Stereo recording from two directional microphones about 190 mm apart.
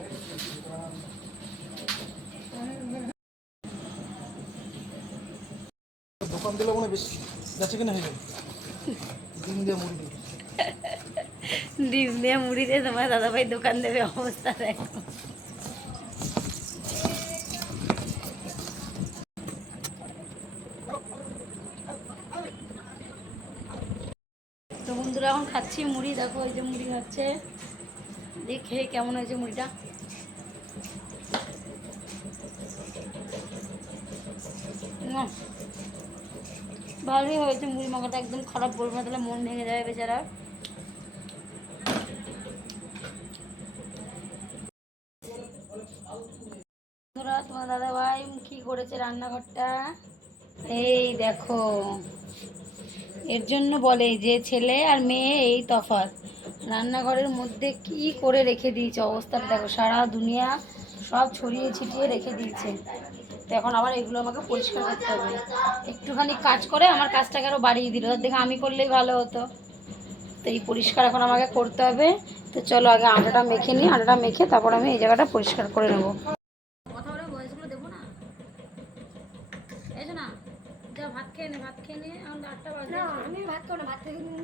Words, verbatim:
দোকান দিলে মনে বেশি বেঁচে কিনা হয়ে যাবে। ডিম দিয়ে মুড়ি দিয়ে ডিম দিয়ে মুড়ি দিয়ে তোমার দাদাভাই দোকান দেবে, অবস্থা দেখো। তো বন্ধুরা এখন খাচ্ছি মুড়ি, দেখো এই যে মুড়ি খাচ্ছে, দেখে কেমন হয়েছে মুড়িটা। ভালোই হয়েছে মুড়ি মাখাটা, একদম খারাপ বলবো না, তাহলে মন ভেঙে যাবে বেচারা। তোমার দাদা ভাই কি করেছে রান্নাঘরটা, এই দেখো। এর জন্য বলে যে ছেলে আর মেয়ে এই তফাৎ। রান্নাঘরের মধ্যে কি করে রেখে দিয়েছে অবস্থাটা দেখো, সারা দুনিয়া সব ছড়িয়ে ছিটিয়ে রেখে দিয়েছে। তো এখন আবার এগুলো আমাকে পরিষ্কার করতে হবে। একটুখানি কাজ করে আমার কাজটাকে আরও বাড়িয়ে দিল, দেখে আমি করলেই ভালো হতো। তো এই পরিষ্কার এখন আমাকে করতে হবে। তো চলো আগে আটাটা মেখে নিই, আটাটা মেখে তারপর আমি এই জায়গাটা পরিষ্কার করে নেবো। কথা বলে ভয়েসগুলো দেবো না, এই না যা ভাত খেয়ে নে, ভাত খেয়ে নিয়ে এখন আটটা বাজে। আমি ভাত খাবো না, ভাত খেয়ে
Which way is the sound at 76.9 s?
Centre (ahead or behind).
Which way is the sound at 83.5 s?
40° right (ahead or behind).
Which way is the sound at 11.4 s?
Centre (ahead or behind).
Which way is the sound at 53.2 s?
30° left (ahead or behind).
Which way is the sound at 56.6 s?
25° left (ahead or behind).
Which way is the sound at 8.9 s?
Centre (ahead or behind).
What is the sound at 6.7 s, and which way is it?
Speech, 25° left (ahead or behind).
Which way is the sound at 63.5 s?
5° left (ahead or behind).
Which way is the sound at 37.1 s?
5° left (ahead or behind).